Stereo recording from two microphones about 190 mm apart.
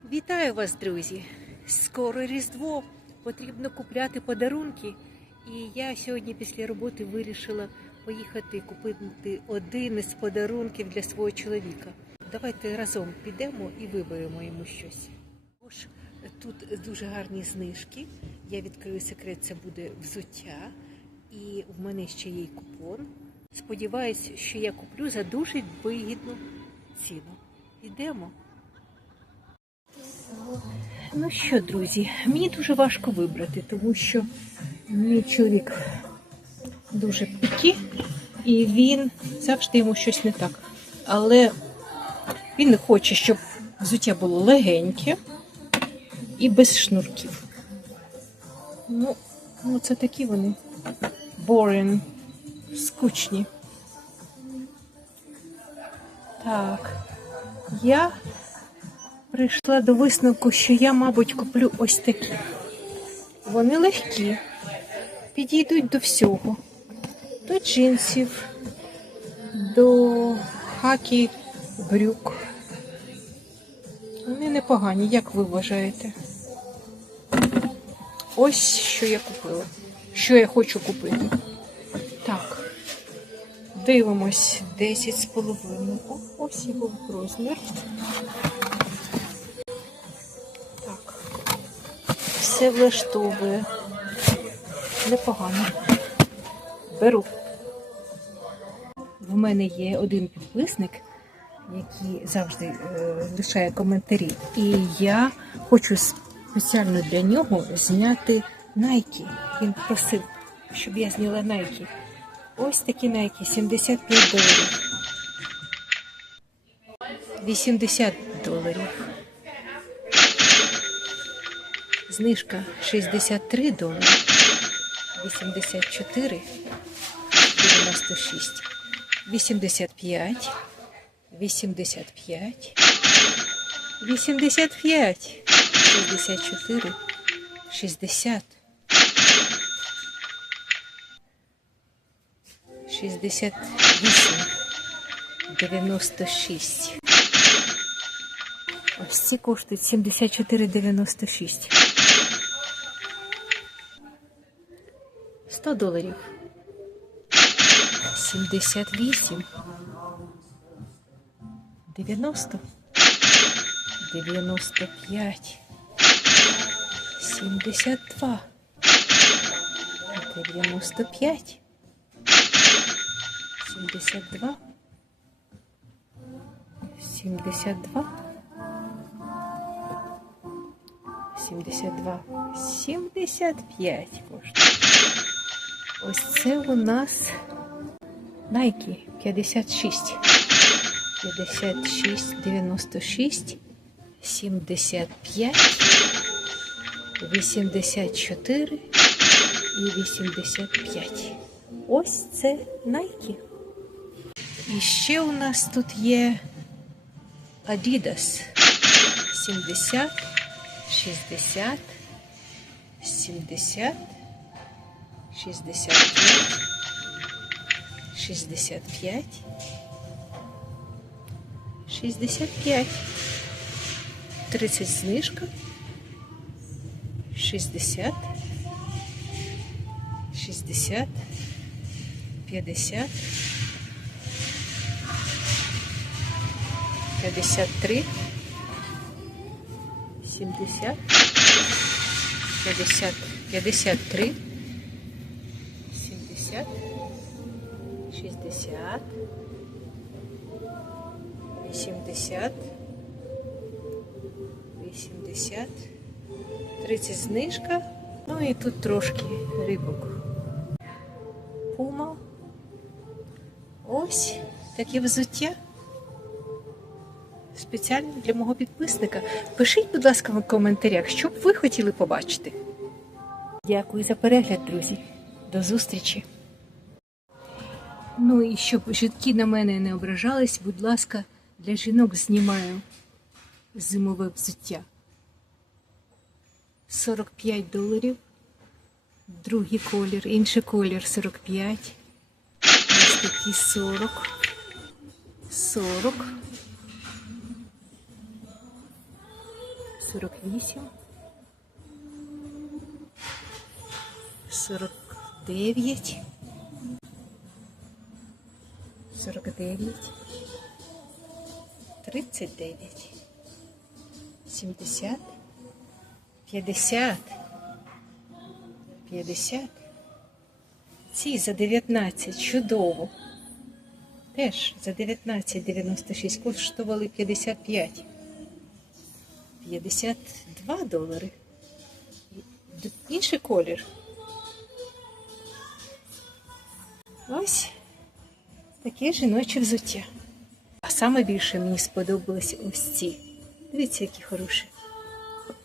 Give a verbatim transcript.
Вітаю вас, друзі! Скоро Різдво, потрібно купляти подарунки. І я сьогодні після роботи вирішила поїхати купити один із подарунків для свого чоловіка. Давайте разом підемо і виберемо йому щось. Тож, тут дуже гарні знижки. Я відкрию секрет, це буде взуття. І в мене ще є купон. Сподіваюсь, що я куплю за дуже вигідну ціну. Йдемо. Ну що, друзі, мені дуже важко вибрати, тому що мій чоловік дуже пікі, і він завжди йому щось не так. Але він хоче, щоб взуття було легеньке і без шнурків. Ну, ну це такі вони boring, скучні. Так, я прийшла до висновку, що я, мабуть, куплю ось такі. Вони легкі, підійдуть до всього. До джинсів, до хакі брюк. Вони непогані, як ви вважаєте? Ось що я купила. Що я хочу купити. Так, дивимось, десять з половиною. Ось його розмір. Все влаштовує. Непогано. Беру. В мене є один підписник, який завжди е, лишає коментарі. І я хочу спеціально для нього зняти Nike. Він просив, щоб я зняла Nike. Ось такі Nike, сімдесят п'ять доларів. вісімдесят доларів. Знижка шістдесят три долари, вісімдесят чотири, дев'яносто шість, вісімдесят п'ять, вісімдесят п'ять, вісімдесят п'ять, шістдесят чотири, шістдесят, шістдесят вісім, дев'яносто шість. Ось ці коштують сімдесят чотири дев'яносто шість. сто доларів. сімдесят вісім. дев'яносто. дев'яносто п'ять. сімдесят два. дев'яносто п'ять. сімдесят два. сімдесят два, сімдесят два, сімдесят п'ять коштує. Ось це у нас Nike п'ятдесят шість, п'ятдесят шість, дев'яносто шість, сімдесят п'ять, вісімдесят чотири і вісімдесят п'ять. Ось це Nike. І ще у нас тут є Adidas сімдесят, шістдесят, сімдесят, шістдесят п'ять, шістдесят п'ять, шістдесят п'ять, тридцять знижка, шістдесят, шістдесят, п'ятдесят, п'ятдесят три, сімдесят, п'ятдесят, п'ятдесят три, сімдесят, шістдесят, вісімдесят, вісімдесят, тридцять знижка, ну і тут трошки рибок. Puma. Ось таке взуття. Спеціально для мого підписника. Пишіть, будь ласка, в коментарях, що б ви хотіли побачити. Дякую за перегляд, друзі. До зустрічі. Ну і щоб жінки на мене не ображались, будь ласка, для жінок знімаю зимове взуття. сорок п'ять доларів. Другий колір, інший колір сорок п'ять. Ось такі сорок. сорок. сорок вісім. сорок дев'ять. сорок дев'ять. тридцять дев'ять. сімдесят. п'ятдесят. п'ятдесят. Ці за дев'ятнадцять, чудово. Теж за дев'ятнадцять дев'яносто шість коштували п'ятдесят п'ять. п'ятдесят два долари. Інший колір. Ось таке жіноче взуття. А саме більше мені сподобалися ось ці. Дивіться, які хороші.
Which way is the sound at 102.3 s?
10° right (ahead or behind).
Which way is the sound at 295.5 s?
Centre (ahead or behind).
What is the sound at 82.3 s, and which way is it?
Music, centre (ahead or behind).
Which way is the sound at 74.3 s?
5° left (ahead or behind).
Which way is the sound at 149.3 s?
10° left (ahead or behind).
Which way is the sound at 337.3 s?
Centre (ahead or behind).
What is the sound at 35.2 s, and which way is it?
Speech, 15° left (ahead or behind).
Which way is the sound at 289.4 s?
Centre (ahead or behind).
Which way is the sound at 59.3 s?
10° left (ahead or behind).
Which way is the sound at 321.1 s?
Centre (ahead or behind).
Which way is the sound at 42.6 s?
Centre (ahead or behind).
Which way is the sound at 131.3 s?
Centre (ahead or behind).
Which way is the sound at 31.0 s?
10° right (ahead or behind).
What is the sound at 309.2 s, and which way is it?
A woman's voice, 5° left (ahead or behind).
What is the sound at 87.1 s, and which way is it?
Speech, 5° right (ahead or behind).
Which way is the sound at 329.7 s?
Centre (ahead or behind).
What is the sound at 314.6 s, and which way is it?
A woman's voice, centre (ahead or behind).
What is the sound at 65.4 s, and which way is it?
Speech, centre (ahead or behind).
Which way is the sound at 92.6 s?
Centre (ahead or behind).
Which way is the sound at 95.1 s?
Centre (ahead or behind).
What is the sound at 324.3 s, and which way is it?
A woman's voice, centre (ahead or behind).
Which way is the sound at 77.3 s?
5° right (ahead or behind).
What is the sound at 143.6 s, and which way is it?
Cash register, centre (ahead or behind).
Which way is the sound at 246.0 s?
10° right (ahead or behind).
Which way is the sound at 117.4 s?
Centre (ahead or behind).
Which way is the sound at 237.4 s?
Centre (ahead or behind).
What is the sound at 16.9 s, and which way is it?
Speech, 5° left (ahead or behind).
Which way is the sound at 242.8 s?
5° right (ahead or behind).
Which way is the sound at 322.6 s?
Centre (ahead or behind).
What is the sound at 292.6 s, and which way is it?
Cash register, centre (ahead or behind).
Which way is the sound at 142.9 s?
Centre (ahead or behind).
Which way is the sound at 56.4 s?
Centre (ahead or behind).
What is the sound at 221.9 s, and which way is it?
A woman's voice, centre (ahead or behind).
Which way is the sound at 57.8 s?
Centre (ahead or behind).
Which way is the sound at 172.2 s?
Centre (ahead or behind).